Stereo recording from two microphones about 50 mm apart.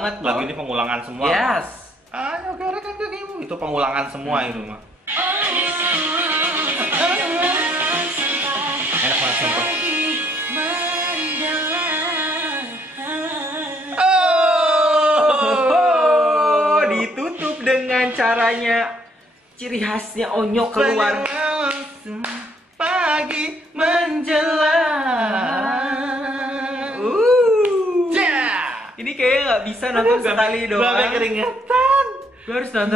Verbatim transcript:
Lagu ini pengulangan semua. Yes. Ayo gerakkan kakimu. Itu pengulangan semua hmm. itu mah. Enak banget sumpah. Oh, ditutup dengan caranya ciri khasnya Onyo keluar. Pagi menjelang. Ini kayaknya nggak bisa nonton sekali doang. Gue keringetan. Gue harus nonton.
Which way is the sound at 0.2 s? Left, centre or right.
Centre.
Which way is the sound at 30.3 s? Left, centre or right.
Centre.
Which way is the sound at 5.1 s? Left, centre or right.
Right.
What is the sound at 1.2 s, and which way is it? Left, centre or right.
Speech, centre.